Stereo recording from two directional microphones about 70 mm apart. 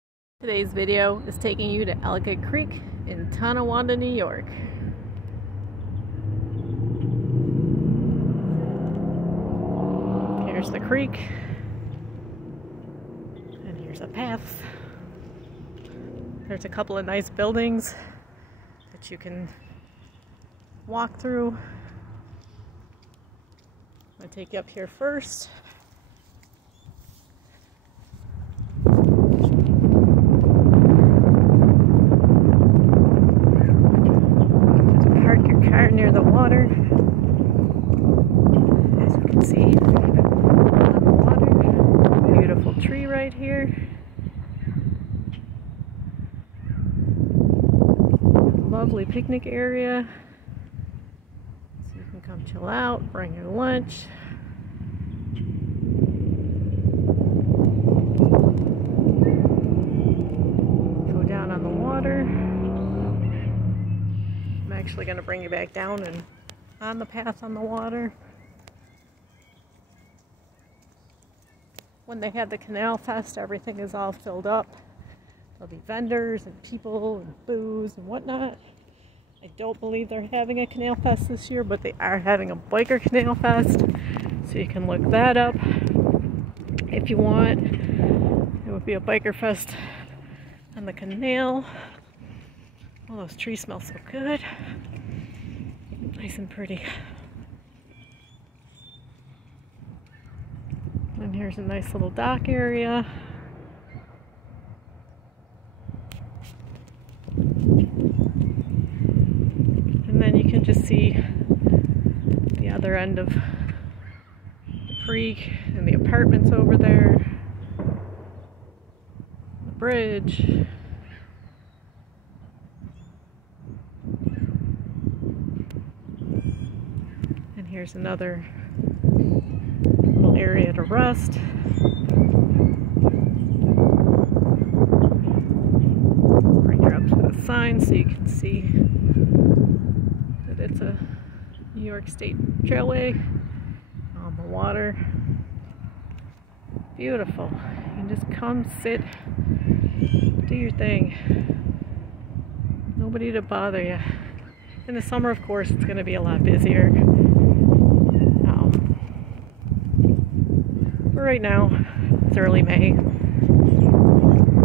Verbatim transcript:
Today's video is taking you to Ellicott Creek in Tonawanda, New York. Here's the creek, and here's a path. There's a couple of nice buildings that you can walk through. I'm going to take you up here first. Near the water, as you can see, on the water. Beautiful tree right here. Lovely picnic area, so you can come chill out, bring your lunch. Go down on the water. I'm actually going to bring you back down and on the path on the water. When they had the Canal Fest, everything is all filled up. There'll be vendors and people and booze and whatnot. I don't believe they're having a Canal Fest this year, but they are having a Biker Canal Fest, so you can look that up if you want. It would be a biker fest on the canal. Oh, those trees smell so good. Nice and pretty. And here's a nice little dock area. And then you can just see the other end of the creek and the apartments over there. The bridge. Here's another little area to rest. Bring her up to the sign so you can see that it's a New York State Trailway on the water. Beautiful. You can just come, sit, do your thing. Nobody to bother you. In the summer, of course, it's going to be a lot busier. Right now, it's early May.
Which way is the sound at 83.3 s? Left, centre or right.
Centre.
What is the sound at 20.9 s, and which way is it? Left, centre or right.
Speech, right.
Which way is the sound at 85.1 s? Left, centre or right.
Centre.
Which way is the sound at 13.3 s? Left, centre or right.
Centre.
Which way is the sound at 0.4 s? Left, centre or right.
Right.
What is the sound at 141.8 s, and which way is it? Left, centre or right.
Speech, right.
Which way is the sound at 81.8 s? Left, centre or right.
Right.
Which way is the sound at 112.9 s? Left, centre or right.
Centre.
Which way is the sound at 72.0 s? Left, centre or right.
Right.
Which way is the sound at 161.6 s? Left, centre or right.
Centre.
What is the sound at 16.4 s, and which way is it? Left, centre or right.
Speech, centre.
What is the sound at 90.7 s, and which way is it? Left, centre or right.
Speech, centre.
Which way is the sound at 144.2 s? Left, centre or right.
Right.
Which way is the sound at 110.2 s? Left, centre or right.
Centre.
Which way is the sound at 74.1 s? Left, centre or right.
Right.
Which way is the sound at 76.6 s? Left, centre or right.
Right.